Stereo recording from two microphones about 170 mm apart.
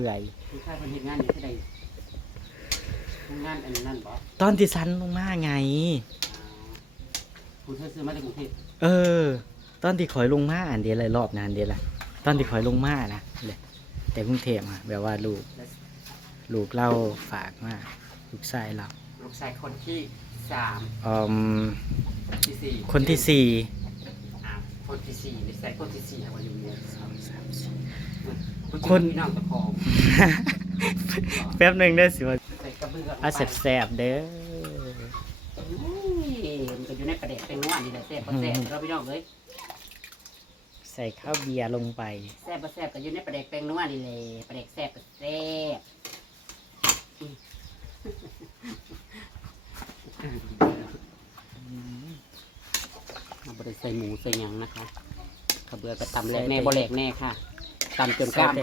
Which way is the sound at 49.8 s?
15° left (ahead or behind).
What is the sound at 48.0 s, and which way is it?
Speech, 5° right (ahead or behind).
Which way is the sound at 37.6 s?
5° right (ahead or behind).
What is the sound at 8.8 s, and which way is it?
Speech, centre (ahead or behind).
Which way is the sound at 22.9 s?
Centre (ahead or behind).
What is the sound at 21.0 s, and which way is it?
Speech, 5° right (ahead or behind).